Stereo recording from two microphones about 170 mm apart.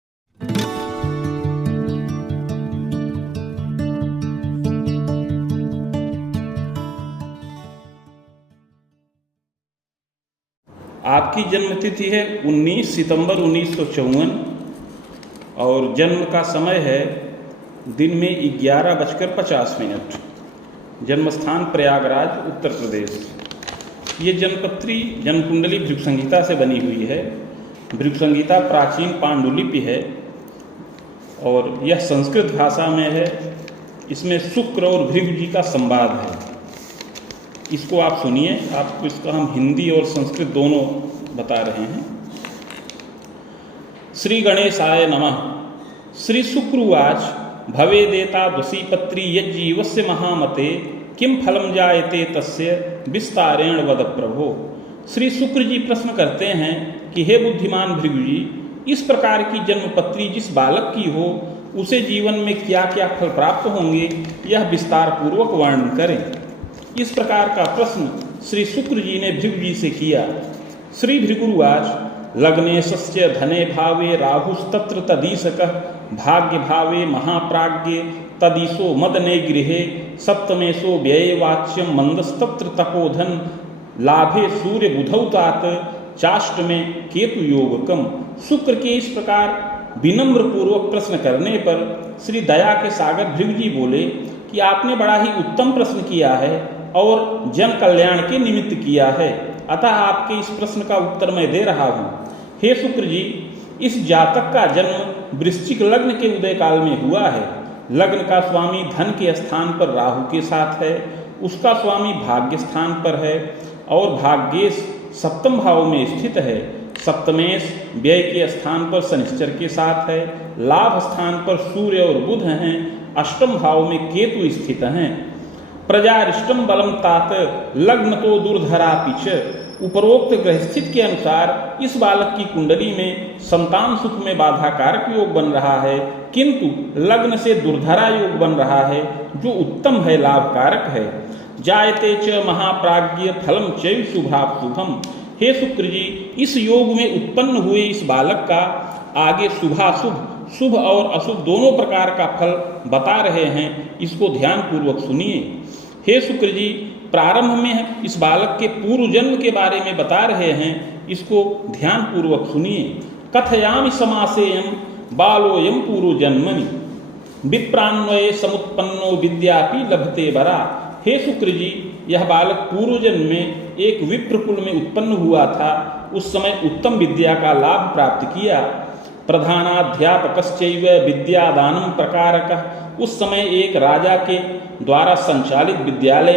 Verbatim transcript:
आपकी जन्मतिथि है उन्नीस सितंबर उन्नीस सौ चौवन और जन्म का समय है दिन में ग्यारह बजकर पचास मिनट। जन्म स्थान प्रयागराज उत्तर प्रदेश। ये जन्मपत्री जन्मकुंडली भृगु संहिता से बनी हुई है। भृगु संहिता प्राचीन पांडुलिपि है और यह संस्कृत भाषा में है। इसमें शुक्र और भृगु जी का संवाद है। इसको आप सुनिए, आपको इसका हम हिंदी और संस्कृत दोनों बता रहे हैं। श्री गणेशाय नमः। श्री शुक्रवाच भवेदेता द्वसीपत्री यज्जीवस्य महामते किम फलम जायते तस्य विस्तारेण वद प्रभो। श्री शुक्र जी प्रश्न करते हैं कि हे बुद्धिमान भृगु जी, इस प्रकार की जन्मपत्री जिस बालक की हो उसे जीवन में क्या क्या फल प्राप्त होंगे, यह विस्तार पूर्वक वर्णन करें। इस प्रकार का प्रश्न श्री शुक्र जी ने भृगु जी से किया। श्री भृगुर्वाच लग्नेशस्य धने भावे राहुस्तत्र तदीशकः भाग्य भावे महाप्राज्ञे तदीशो मदने गृहे सप्तमेशो व्ययवाच्यम मंदस्तत्र तपोधन लाभे सूर्य बुधौ तात चाष्ट में केतु योगकम। शुक्र के इस प्रकार विनम्र पूर्वक प्रश्न करने पर श्री दया के सागर भृगु जी बोले कि आपने बड़ा ही उत्तम प्रश्न किया है और जन कल्याण के निमित्त किया है, अतः आपके इस प्रश्न का उत्तर मैं दे रहा हूँ। हे शुक्र जी, इस जातक का जन्म वृश्चिक लग्न के उदय काल में हुआ है। लग्न का स्वामी धन के स्थान पर राहु के साथ है, उसका स्वामी भाग्य स्थान पर है और भाग्येश सप्तम भाव में स्थित है। सप्तमेश व्यय के स्थान पर शनिश्चर के साथ है। लाभ स्थान पर सूर्य और बुध हैं। अष्टम भाव में केतु स्थित हैं। प्रजारिष्टम बलम तात लग्न तो दुर्धरा पिच। उपरोक्त ग्रहस्थित के अनुसार इस बालक की कुंडली में संतान सुख में बाधा कारक योग बन रहा है, किंतु लग्न से दुर्धरा योग बन रहा है जो उत्तम है, लाभ कारक है। जायते च महाप्राज्ञ फलम चैव शुभाप शुभम। हे शुक्र जी, इस योग में उत्पन्न हुए इस बालक का आगे शुभाशुभ शुभ और अशुभ दोनों प्रकार का फल बता रहे हैं, इसको ध्यान पूर्वक सुनिए। हे शुक्र जी, प्रारंभ में इस बालक के पूर्व जन्म के बारे में बता रहे हैं, इसको ध्यान पूर्वक सुनिए। कथयामि समासेयम बालोयम पूर्व जन्मनि विप्रान्वये समुत्पन्नो विद्यापि लभते वरा। हे शुक्र जी, यह बालक पूर्व जन्म में एक विप्रकुल में उत्पन्न हुआ था। उस समय उत्तम विद्या का लाभ प्राप्त किया। प्रधानाध्यापकश्चैव विद्यादानं प्रकारकः। उस समय एक राजा के द्वारा संचालित विद्यालय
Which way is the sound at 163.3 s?
50° right (ahead or behind).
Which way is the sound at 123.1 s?
50° right (ahead or behind).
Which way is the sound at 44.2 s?
50° right (ahead or behind).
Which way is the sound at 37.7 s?
55° right (ahead or behind).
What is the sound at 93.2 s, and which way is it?
A man's voice, 50° right (ahead or behind).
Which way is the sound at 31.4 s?
50° right (ahead or behind).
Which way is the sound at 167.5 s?
45° right (ahead or behind).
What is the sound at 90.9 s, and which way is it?
A man's voice, 50° right (ahead or behind).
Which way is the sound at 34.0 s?
55° right (ahead or behind).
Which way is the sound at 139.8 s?
45° right (ahead or behind).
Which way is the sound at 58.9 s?
50° right (ahead or behind).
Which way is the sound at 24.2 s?
55° right (ahead or behind).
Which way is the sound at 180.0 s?
45° right (ahead or behind).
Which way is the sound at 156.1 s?
50° right (ahead or behind).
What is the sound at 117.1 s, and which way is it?
A man's voice, 45° right (ahead or behind).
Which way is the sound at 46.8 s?
50° right (ahead or behind).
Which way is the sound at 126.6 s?
50° right (ahead or behind).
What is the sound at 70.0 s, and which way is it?
A man's voice, 55° right (ahead or behind).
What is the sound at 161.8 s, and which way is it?
A man's voice, 50° right (ahead or behind).